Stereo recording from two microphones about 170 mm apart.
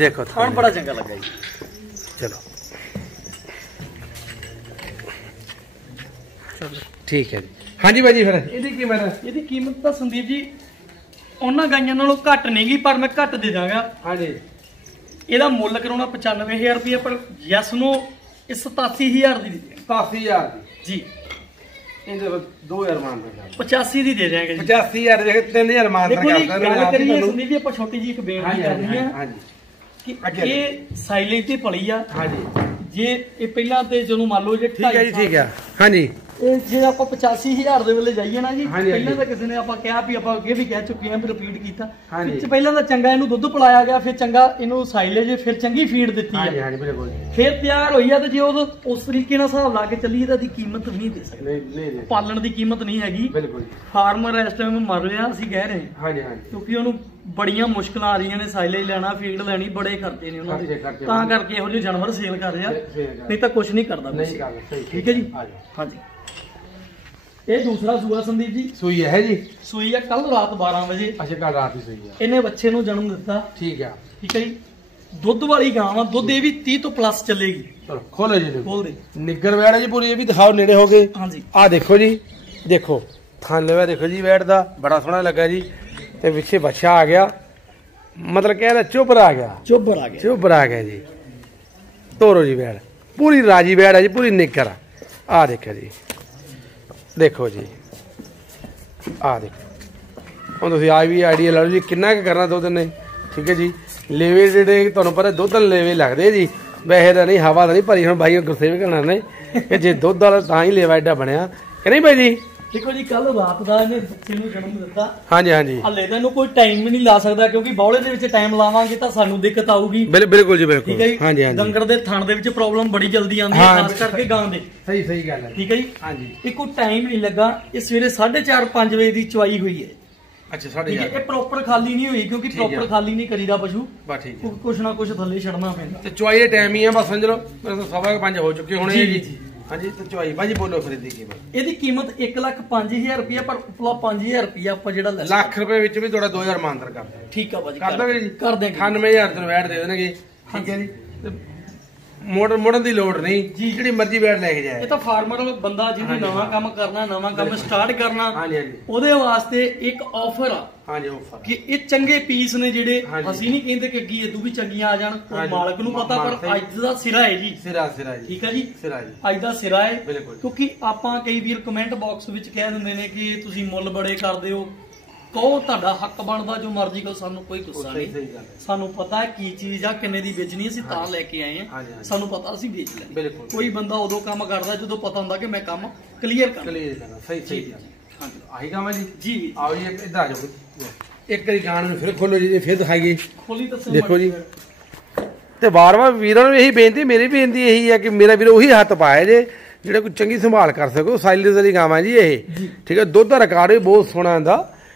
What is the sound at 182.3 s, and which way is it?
A man's voice, 20° left (ahead or behind).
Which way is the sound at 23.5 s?
5° right (ahead or behind).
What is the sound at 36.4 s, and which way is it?
Speech, 25° left (ahead or behind).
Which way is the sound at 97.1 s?
5° left (ahead or behind).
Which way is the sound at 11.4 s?
5° right (ahead or behind).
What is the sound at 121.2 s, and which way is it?
A man's voice, 40° left (ahead or behind).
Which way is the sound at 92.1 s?
Centre (ahead or behind).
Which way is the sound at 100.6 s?
5° left (ahead or behind).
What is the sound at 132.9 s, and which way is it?
A man's voice, 25° left (ahead or behind).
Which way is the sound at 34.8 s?
50° right (ahead or behind).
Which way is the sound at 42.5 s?
15° left (ahead or behind).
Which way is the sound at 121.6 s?
20° left (ahead or behind).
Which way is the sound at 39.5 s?
15° left (ahead or behind).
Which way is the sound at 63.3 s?
15° left (ahead or behind).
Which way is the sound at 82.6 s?
35° left (ahead or behind).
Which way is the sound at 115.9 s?
35° left (ahead or behind).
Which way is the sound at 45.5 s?
25° left (ahead or behind).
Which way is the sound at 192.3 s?
55° right (ahead or behind).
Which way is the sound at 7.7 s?
80° right.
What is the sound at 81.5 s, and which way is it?
Speech, 65° left (ahead or behind).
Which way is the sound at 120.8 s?
15° left (ahead or behind).